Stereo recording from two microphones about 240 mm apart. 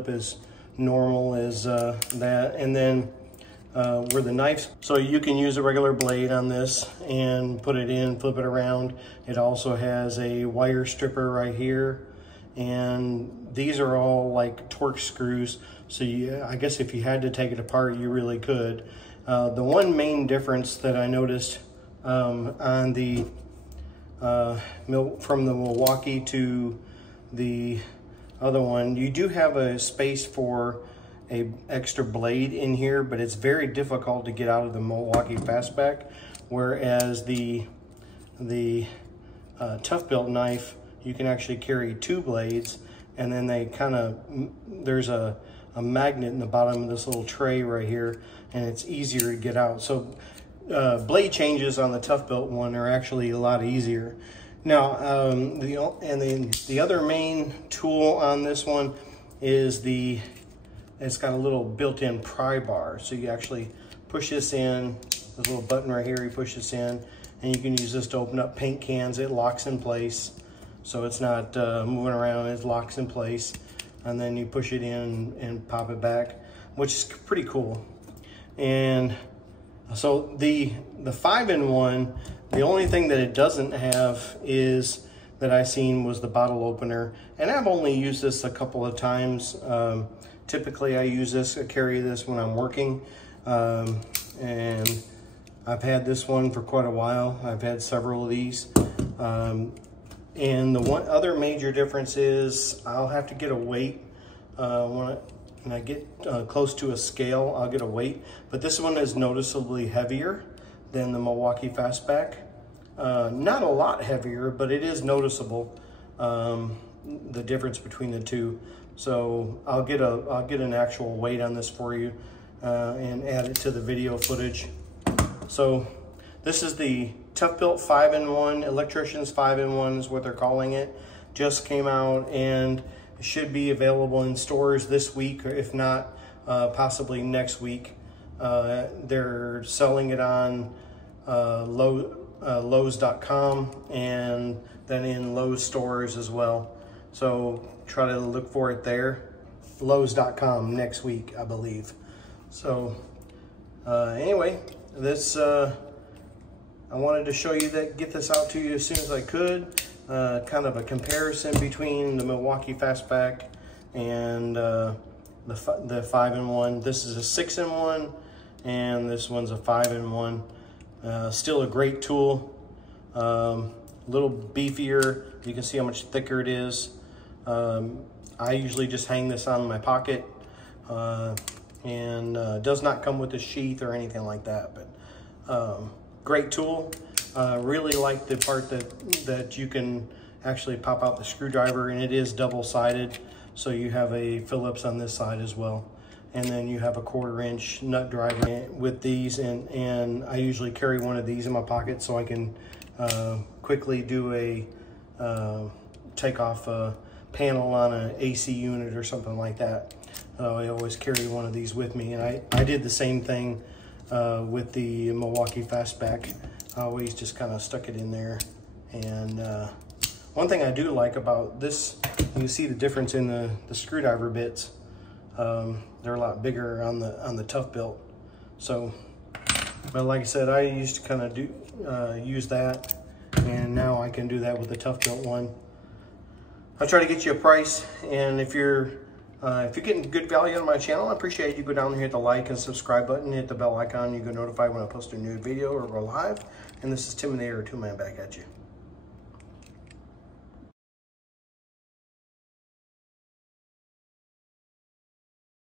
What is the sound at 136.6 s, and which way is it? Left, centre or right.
Speech, centre.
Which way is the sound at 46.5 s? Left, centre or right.
Centre.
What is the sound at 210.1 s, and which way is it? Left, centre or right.
Speech, centre.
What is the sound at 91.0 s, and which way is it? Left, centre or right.
Speech, left.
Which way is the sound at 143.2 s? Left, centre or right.
Centre.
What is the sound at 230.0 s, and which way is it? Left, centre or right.
Speech, centre.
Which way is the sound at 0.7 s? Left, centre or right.
Centre.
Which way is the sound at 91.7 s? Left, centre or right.
Centre.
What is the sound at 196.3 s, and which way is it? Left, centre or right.
Speech, centre.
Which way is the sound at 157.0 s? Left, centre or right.
Centre.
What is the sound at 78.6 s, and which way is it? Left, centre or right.
Speech, centre.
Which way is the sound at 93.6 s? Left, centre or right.
Centre.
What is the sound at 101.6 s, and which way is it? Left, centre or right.
Speech, centre.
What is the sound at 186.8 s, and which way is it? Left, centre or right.
Speech, centre.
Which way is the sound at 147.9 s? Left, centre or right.
Centre.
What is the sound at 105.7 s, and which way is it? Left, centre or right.
Speech, centre.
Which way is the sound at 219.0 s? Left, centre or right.
Centre.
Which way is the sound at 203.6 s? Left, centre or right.
Centre.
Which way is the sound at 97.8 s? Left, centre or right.
Centre.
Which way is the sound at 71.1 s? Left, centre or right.
Centre.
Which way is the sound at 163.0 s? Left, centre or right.
Centre.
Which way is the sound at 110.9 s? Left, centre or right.
Centre.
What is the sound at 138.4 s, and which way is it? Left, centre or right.
A man's voice, centre.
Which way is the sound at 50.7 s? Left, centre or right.
Centre.